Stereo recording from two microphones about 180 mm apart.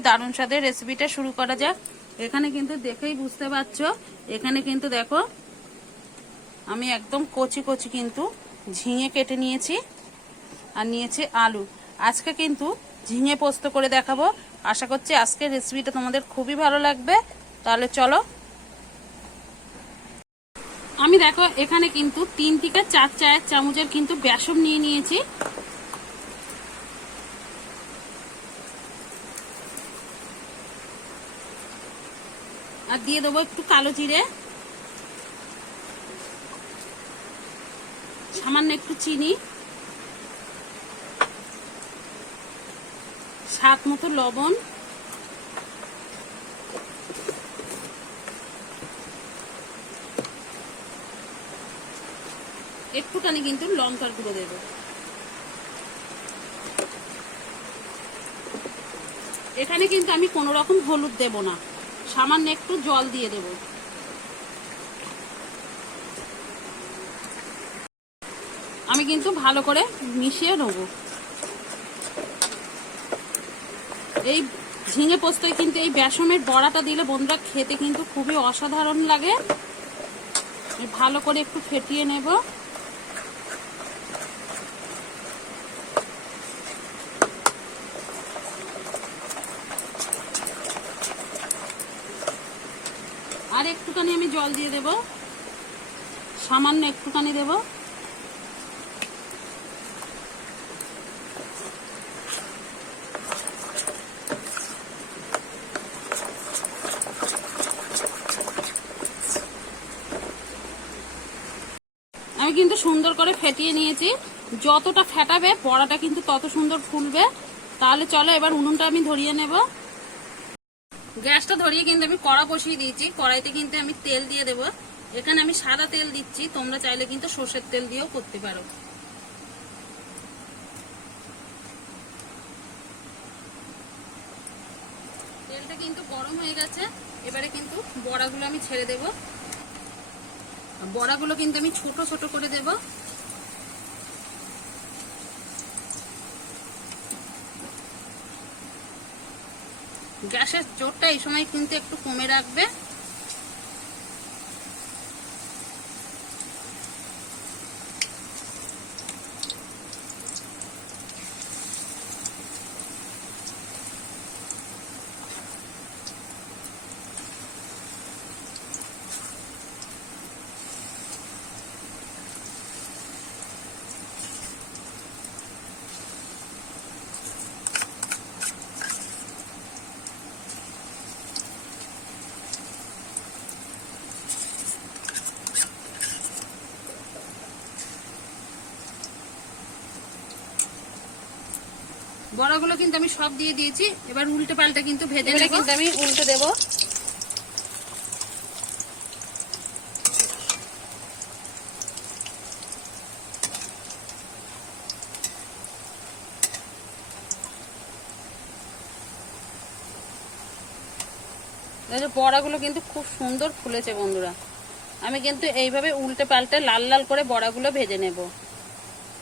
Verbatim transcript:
দারুণ স্বাদের রেসিপিটা শুরু করা যাক। এখানে কিন্তু দেখেই বুঝতে পারছো, এখানে কিন্তু দেখো আমি একদম কচি কচি কিন্তু ঝিঙে কেটে নিয়েছি আর নিয়েছি আলু। আজকে কিন্তু ঝিঙে পোস্ত করে দেখাবো। আশা করছি আজকের রেসিপিটা তোমাদের খুবই ভালো লাগবে। তাহলে চলো, আমি দেখো এখানে কিন্তু তিন থেকে চার চায়ের চামচের কিন্তু বেসন নিয়ে নিয়েছি। আর দিয়ে দেবো একটু কালো জিরে, সামান্য একটু চিনি, স্বাদ মতো লবণ, একটুখানি কিন্তু লঙ্কার গুঁড়ো দেব। এখানে কিন্তু আমি কোনো রকম হলুদ দেব না, সামান্য একটু জল দিয়ে দেব। আমি কিন্তু ভালো করে মিশিয়ে নেব। এই ঝিঙে পোস্তয় কিন্তু এই বেসনের বড়াটা দিলে বন্ধুরা খেতে কিন্তু খুবই অসাধারণ লাগে। ভালো করে একটু ফেটিয়ে নেব। আর একটুখানি আমি জল দিয়ে দেব, সামান্য একটুখানি দেব। আমি কিন্তু সুন্দর করে ফেটিয়ে নিয়েছি। যতটা ফেটাবে বড়াটা কিন্তু তত সুন্দর ফুলবে। তাহলে চলো এবার উনুনটা আমি ধরিয়ে নেব। গ্যাসটা ধরিয়ে কিন্তু আমি কড়া বসিয়ে দিয়েছি। কড়াইতে কিন্তু আমি তেল দিয়ে দেব। এখানে আমি সাদা তেল দিচ্ছি, তোমরা চাইলে কিন্তু সর্ষের তেল দিয়েও করতে পারো। তেলটা কিন্তু গরম হয়ে গেছে। এবারে কিন্তু বড়াগুলো আমি ছেড়ে দেব। বড়াগুলো কিন্তু আমি ছোট ছোট করে দেব। গ্যাসের জোরটা এই সময় কিন্তু একটু কমে রাখবে। বড়াগুলো কিন্তু আমি সব দিয়ে দিয়েছি। এবার উল্টে পাল্টা কিন্তু ভেজে নেব। কিন্তু আমি উল্টে দেব। বড়াগুলো কিন্তু খুব সুন্দর ফুলেছে বন্ধুরা। আমি কিন্তু এইভাবে উল্টে পাল্টে লাল লাল করে বড়াগুলো ভেজে নেব।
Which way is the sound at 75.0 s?
30° left (ahead or behind).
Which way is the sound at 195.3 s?
5° left (ahead or behind).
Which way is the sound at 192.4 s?
60° left (ahead or behind).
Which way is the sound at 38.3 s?
35° left (ahead or behind).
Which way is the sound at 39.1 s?
40° left (ahead or behind).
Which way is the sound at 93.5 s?
30° left (ahead or behind).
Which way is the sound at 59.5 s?
45° left (ahead or behind).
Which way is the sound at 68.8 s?
25° left (ahead or behind).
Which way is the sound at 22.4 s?
35° left (ahead or behind).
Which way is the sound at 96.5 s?
25° left (ahead or behind).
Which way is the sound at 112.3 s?
30° left (ahead or behind).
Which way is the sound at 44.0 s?
35° left (ahead or behind).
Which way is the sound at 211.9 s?
5° left (ahead or behind).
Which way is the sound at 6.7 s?
Centre (ahead or behind).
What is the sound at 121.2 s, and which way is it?
Speech, 60° left (ahead or behind).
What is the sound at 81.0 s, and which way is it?
Speech, 25° left (ahead or behind).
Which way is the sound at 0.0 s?
Centre (ahead or behind).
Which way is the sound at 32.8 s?
45° left (ahead or behind).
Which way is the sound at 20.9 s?
35° left (ahead or behind).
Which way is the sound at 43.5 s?
40° left (ahead or behind).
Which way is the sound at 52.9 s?
50° left (ahead or behind).